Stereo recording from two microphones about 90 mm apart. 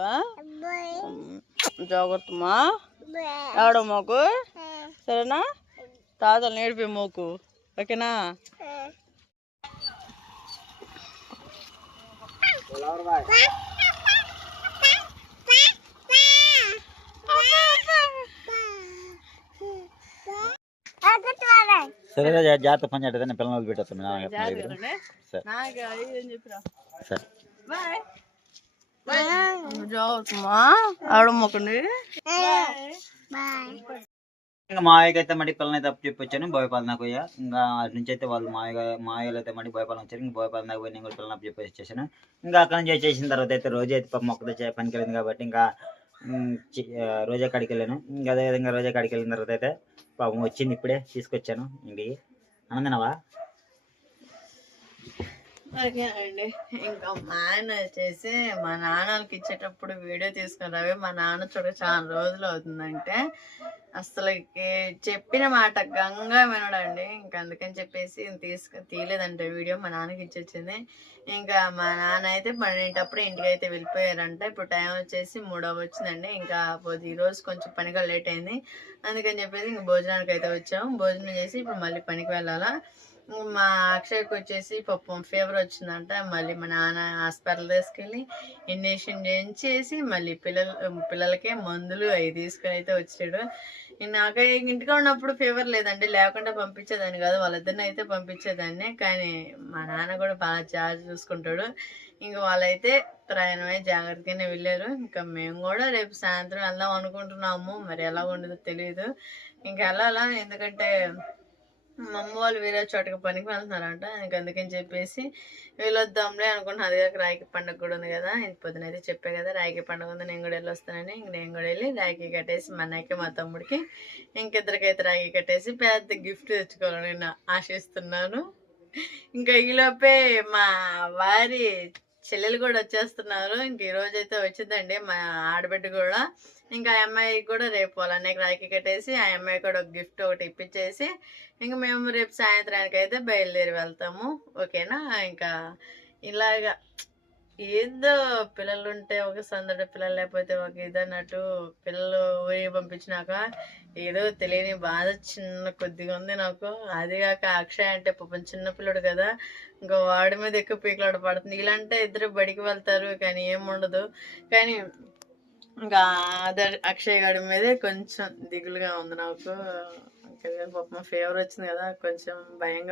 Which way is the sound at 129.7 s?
25° right (ahead or behind).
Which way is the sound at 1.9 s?
Centre (ahead or behind).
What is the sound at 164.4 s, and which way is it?
Speech, 15° right (ahead or behind).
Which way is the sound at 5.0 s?
Centre (ahead or behind).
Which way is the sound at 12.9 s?
15° right (ahead or behind).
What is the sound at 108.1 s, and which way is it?
Speech, 25° right (ahead or behind).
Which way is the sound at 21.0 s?
40° left (ahead or behind).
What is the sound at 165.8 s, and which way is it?
Speech, 5° right (ahead or behind).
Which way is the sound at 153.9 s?
25° right (ahead or behind).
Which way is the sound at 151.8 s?
20° right (ahead or behind).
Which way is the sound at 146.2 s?
30° right (ahead or behind).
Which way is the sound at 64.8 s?
25° right (ahead or behind).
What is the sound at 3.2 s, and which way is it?
Speech, 20° right (ahead or behind).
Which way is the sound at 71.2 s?
30° right (ahead or behind).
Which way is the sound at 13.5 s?
5° right (ahead or behind).